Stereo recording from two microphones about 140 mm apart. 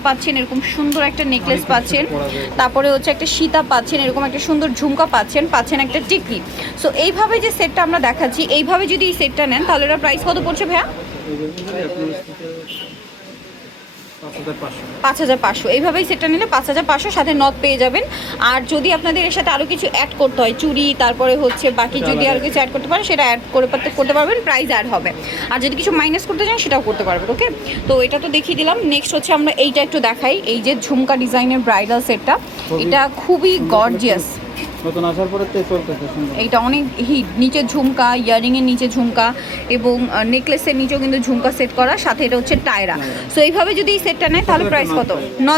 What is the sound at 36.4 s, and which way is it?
A woman's voice, 30° right (ahead or behind).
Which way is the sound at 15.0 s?
30° right (ahead or behind).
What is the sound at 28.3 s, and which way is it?
A woman's voice, 65° right (ahead or behind).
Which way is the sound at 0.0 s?
30° right (ahead or behind).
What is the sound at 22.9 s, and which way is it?
A woman's voice, 35° right (ahead or behind).